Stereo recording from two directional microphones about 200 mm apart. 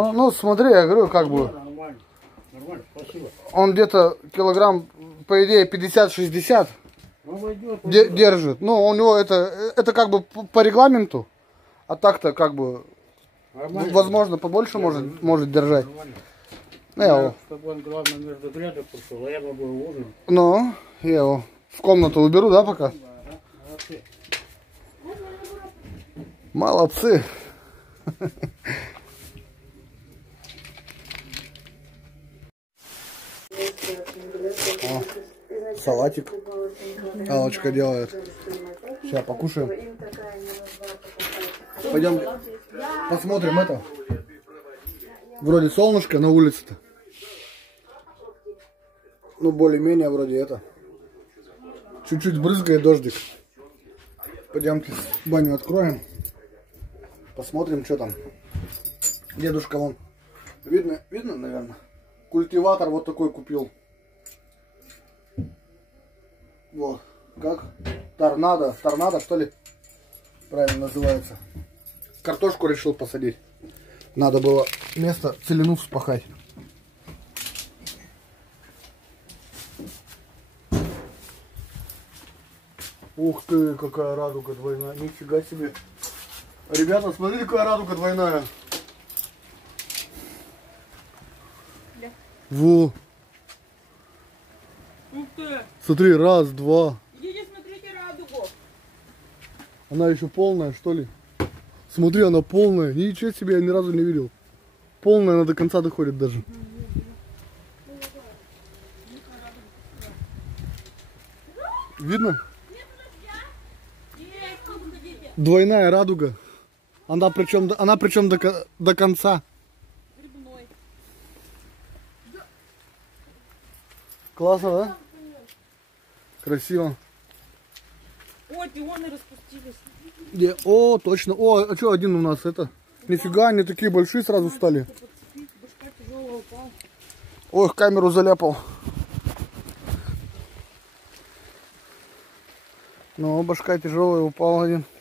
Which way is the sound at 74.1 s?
45° right (ahead or behind).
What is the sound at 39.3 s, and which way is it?
Speech, 15° right (ahead or behind).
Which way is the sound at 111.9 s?
5° right (ahead or behind).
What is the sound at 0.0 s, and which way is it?
A man's voice, centre (ahead or behind).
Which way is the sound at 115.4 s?
35° right (ahead or behind).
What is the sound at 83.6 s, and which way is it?
Speech, centre (ahead or behind).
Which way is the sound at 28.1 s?
5° right (ahead or behind).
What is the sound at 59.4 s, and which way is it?
Speech, 10° right (ahead or behind).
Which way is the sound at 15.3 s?
10° right (ahead or behind).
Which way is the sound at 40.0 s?
45° right (ahead or behind).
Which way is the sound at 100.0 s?
25° right (ahead or behind).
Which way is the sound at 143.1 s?
20° left (ahead or behind).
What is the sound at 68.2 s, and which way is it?
Speech, 10° left (ahead or behind).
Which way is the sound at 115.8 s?
60° right (ahead or behind).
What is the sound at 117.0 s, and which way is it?
Speech, 35° right (ahead or behind).